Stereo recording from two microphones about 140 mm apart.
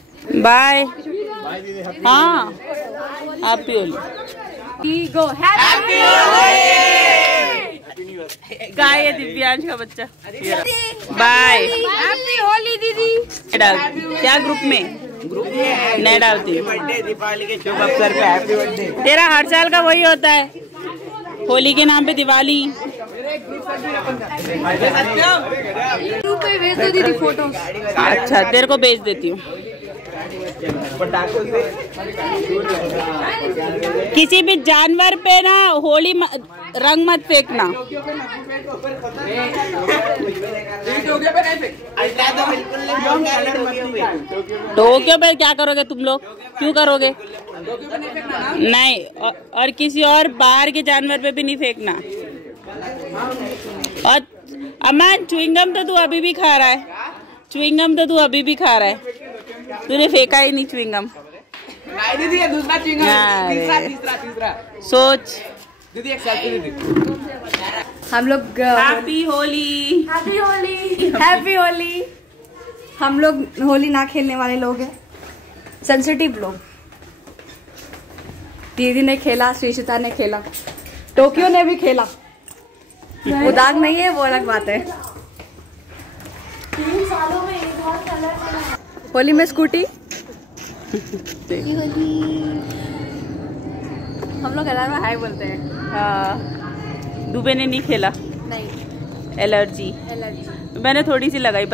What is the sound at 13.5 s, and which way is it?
A woman's voice, 30° left (ahead or behind).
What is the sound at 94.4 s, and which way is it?
A woman's voice, 20° left (ahead or behind).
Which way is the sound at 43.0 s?
20° left (ahead or behind).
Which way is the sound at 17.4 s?
65° left (ahead or behind).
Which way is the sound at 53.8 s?
55° left (ahead or behind).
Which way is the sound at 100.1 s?
30° left (ahead or behind).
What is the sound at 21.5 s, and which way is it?
A woman's voice, 40° left (ahead or behind).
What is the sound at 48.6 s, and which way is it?
Speech, 45° left (ahead or behind).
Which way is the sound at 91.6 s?
35° left (ahead or behind).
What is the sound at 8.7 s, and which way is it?
A woman's voice, 10° right (ahead or behind).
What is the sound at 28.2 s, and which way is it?
A woman's voice, 20° left (ahead or behind).